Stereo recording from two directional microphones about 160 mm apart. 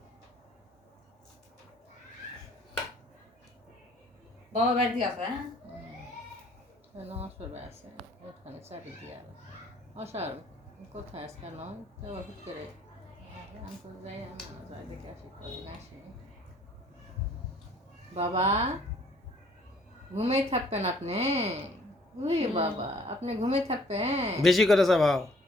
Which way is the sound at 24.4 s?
Centre (ahead or behind).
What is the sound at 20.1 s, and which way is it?
Speech, 40° right (ahead or behind).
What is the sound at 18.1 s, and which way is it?
Speech, 45° right (ahead or behind).